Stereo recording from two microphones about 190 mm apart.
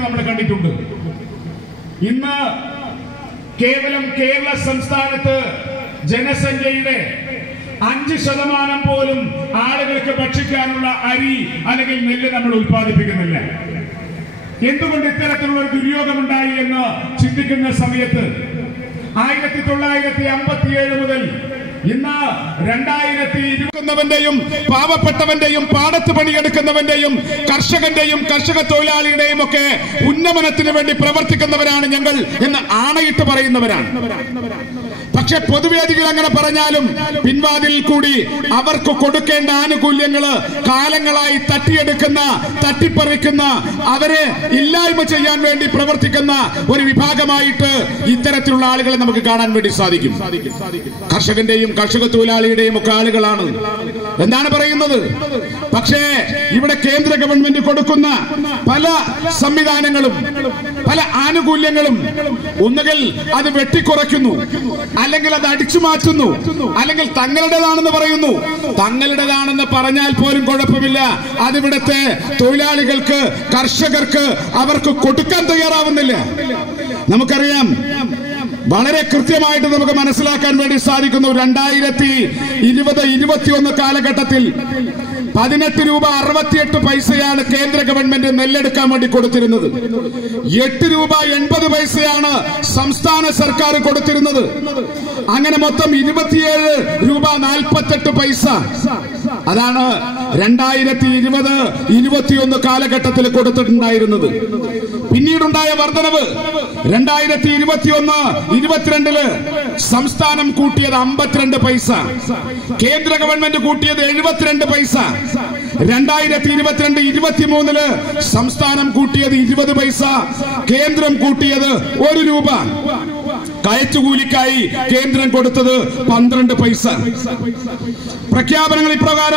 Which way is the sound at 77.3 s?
65° right (ahead or behind).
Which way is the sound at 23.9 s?
25° right (ahead or behind).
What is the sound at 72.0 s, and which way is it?
A man's voice, 30° right (ahead or behind).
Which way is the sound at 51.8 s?
30° right (ahead or behind).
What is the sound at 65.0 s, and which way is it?
A man's voice, 25° right (ahead or behind).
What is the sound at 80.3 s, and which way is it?
A man's voice, 65° right (ahead or behind).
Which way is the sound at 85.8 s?
25° right (ahead or behind).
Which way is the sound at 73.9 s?
35° right (ahead or behind).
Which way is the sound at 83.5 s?
30° right (ahead or behind).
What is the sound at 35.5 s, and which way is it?
A man's voice, 30° right (ahead or behind).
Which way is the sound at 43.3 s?
30° right (ahead or behind).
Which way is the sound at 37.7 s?
35° right (ahead or behind).